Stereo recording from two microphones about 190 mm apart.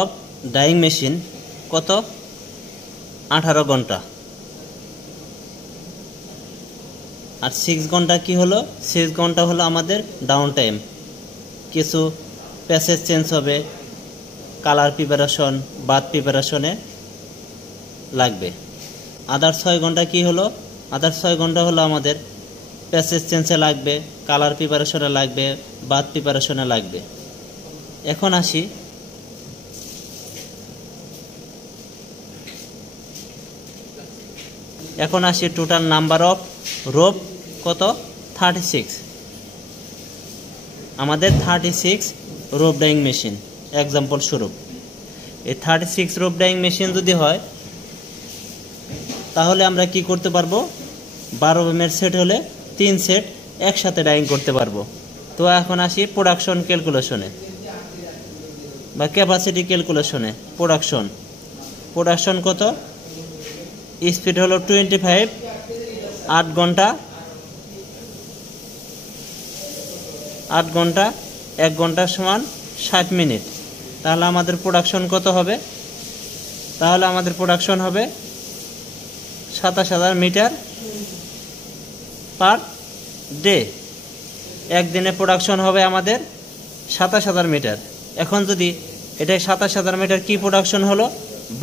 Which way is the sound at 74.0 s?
20° left (ahead or behind).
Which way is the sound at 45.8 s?
Centre (ahead or behind).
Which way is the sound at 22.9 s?
20° left (ahead or behind).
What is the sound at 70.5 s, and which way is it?
Speech, 10° left (ahead or behind).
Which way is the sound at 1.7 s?
5° left (ahead or behind).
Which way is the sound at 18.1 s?
20° left (ahead or behind).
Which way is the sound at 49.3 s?
20° left (ahead or behind).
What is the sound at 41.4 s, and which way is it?
A man's voice, 15° left (ahead or behind).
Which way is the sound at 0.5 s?
20° left (ahead or behind).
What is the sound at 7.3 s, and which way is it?
A man's voice, 20° left (ahead or behind).